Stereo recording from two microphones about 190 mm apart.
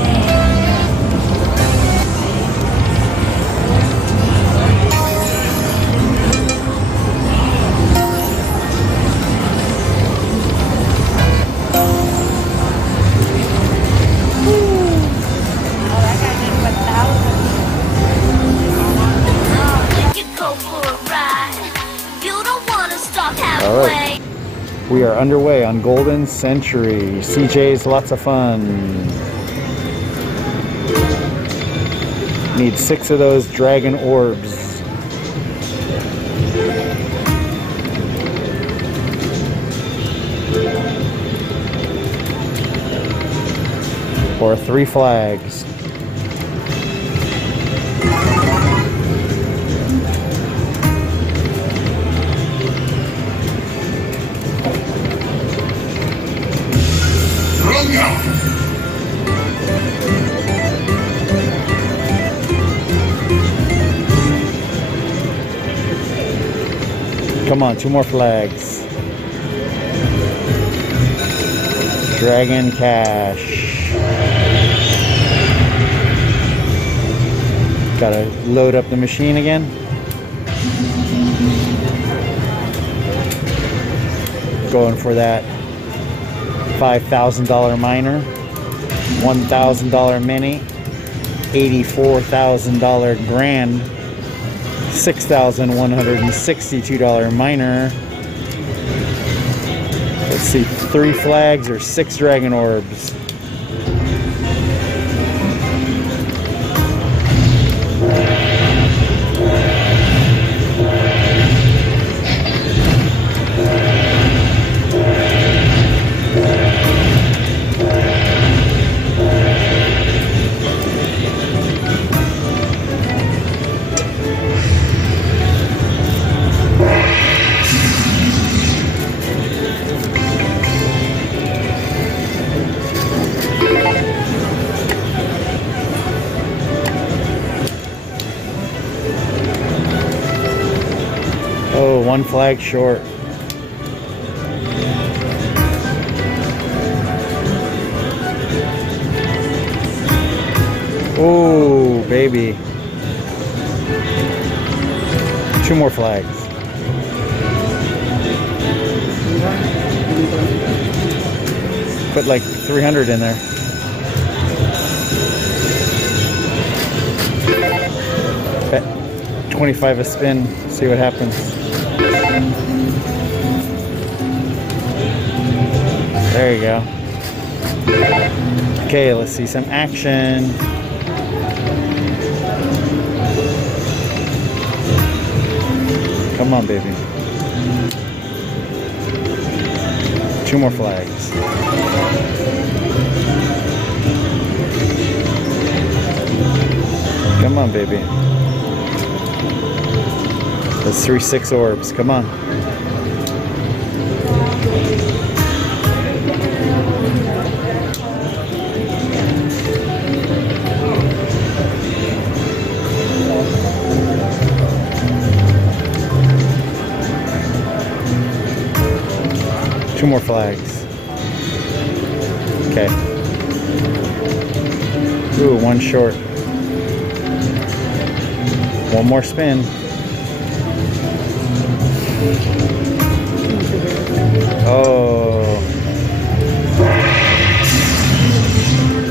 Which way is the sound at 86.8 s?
35° left (ahead or behind).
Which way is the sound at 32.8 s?
30° left (ahead or behind).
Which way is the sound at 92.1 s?
40° left (ahead or behind).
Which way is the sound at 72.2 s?
40° left (ahead or behind).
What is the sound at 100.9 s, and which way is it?
Speech, 40° left (ahead or behind).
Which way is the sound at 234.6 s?
40° left (ahead or behind).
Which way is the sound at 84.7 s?
35° left (ahead or behind).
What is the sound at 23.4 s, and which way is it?
Music, centre (ahead or behind).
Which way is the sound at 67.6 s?
35° left (ahead or behind).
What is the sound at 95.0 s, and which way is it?
Speech, 40° left (ahead or behind).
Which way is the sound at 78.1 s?
30° left (ahead or behind).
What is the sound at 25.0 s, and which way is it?
Speech, 30° left (ahead or behind).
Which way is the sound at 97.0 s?
40° left (ahead or behind).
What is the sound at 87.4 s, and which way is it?
Speech, 30° left (ahead or behind).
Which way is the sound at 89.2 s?
30° left (ahead or behind).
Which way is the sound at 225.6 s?
40° left (ahead or behind).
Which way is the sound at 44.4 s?
30° left (ahead or behind).